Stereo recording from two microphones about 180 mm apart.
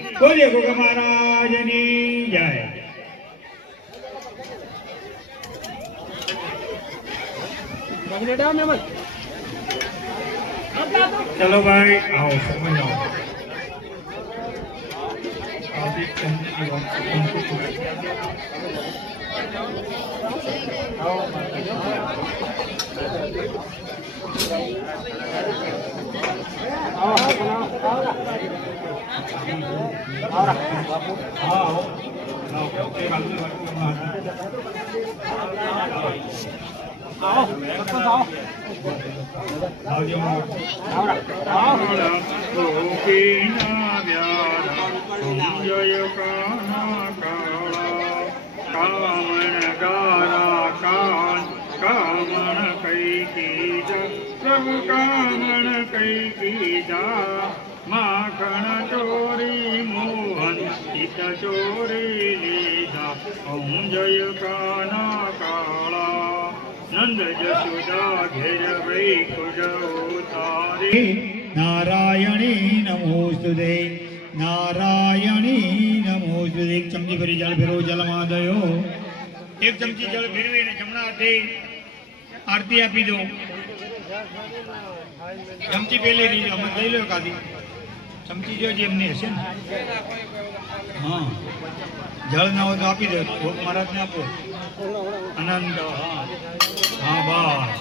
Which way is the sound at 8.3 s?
30° left (ahead or behind).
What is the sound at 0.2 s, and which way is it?
Speech, 40° left (ahead or behind).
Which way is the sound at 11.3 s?
45° left (ahead or behind).